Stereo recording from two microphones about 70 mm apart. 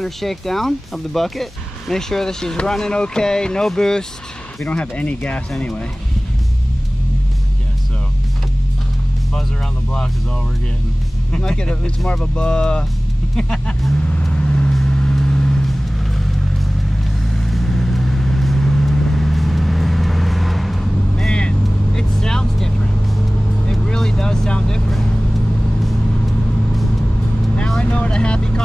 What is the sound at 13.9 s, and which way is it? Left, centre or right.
Speech, centre.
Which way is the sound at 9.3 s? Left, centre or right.
Centre.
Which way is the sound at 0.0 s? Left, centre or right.
Centre.